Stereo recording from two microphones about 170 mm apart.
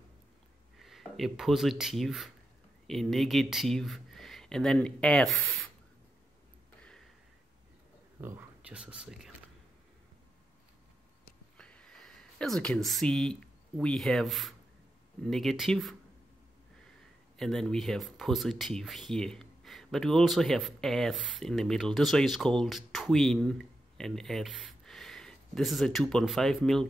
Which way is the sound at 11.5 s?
5° left (ahead or behind).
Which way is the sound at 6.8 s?
5° left (ahead or behind).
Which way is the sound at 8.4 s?
5° right (ahead or behind).